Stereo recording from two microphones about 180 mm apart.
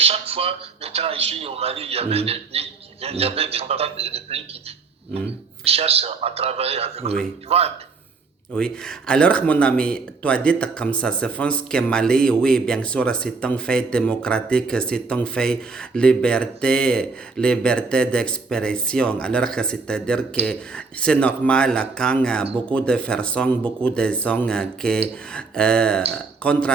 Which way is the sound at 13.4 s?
5° left (ahead or behind).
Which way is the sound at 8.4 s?
5° left (ahead or behind).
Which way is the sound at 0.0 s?
35° right (ahead or behind).